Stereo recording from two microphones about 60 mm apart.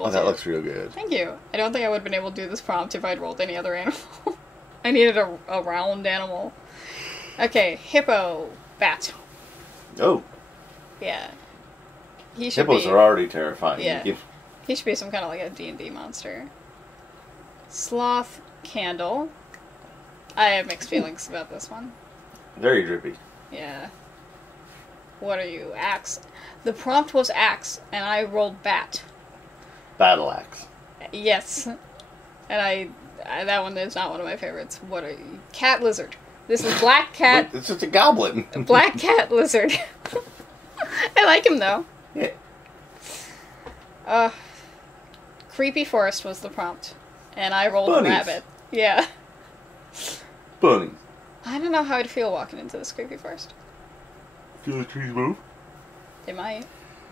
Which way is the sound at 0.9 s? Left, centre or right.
Centre.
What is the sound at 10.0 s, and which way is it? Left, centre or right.
Speech, right.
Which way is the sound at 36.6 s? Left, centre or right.
Centre.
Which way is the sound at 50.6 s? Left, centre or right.
Right.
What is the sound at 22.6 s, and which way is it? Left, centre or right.
Speech, right.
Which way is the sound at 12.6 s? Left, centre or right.
Centre.